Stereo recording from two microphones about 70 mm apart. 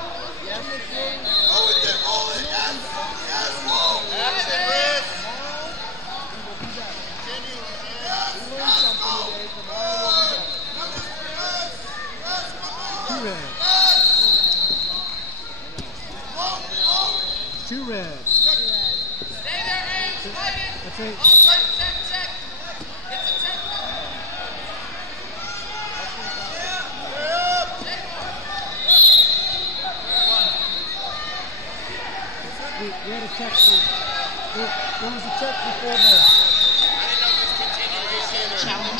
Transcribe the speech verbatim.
Two red. Stay there, Ames. Fight it. That's it. Check, check, check. It's a check. We, we had a check for. There, there was a check before that. I didn't know this continuation challenge.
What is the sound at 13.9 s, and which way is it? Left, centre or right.
Basketball bounce, centre.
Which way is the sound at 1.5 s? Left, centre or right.
Right.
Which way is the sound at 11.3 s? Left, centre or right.
Right.